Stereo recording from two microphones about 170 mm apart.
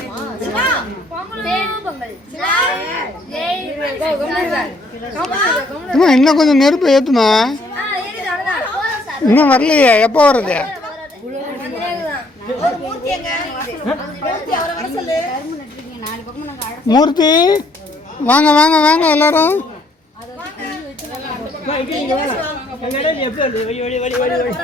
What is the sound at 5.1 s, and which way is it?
Speech, 5° left (ahead or behind).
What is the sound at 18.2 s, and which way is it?
Speech, 10° left (ahead or behind).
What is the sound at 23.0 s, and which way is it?
Speech, 30° left (ahead or behind).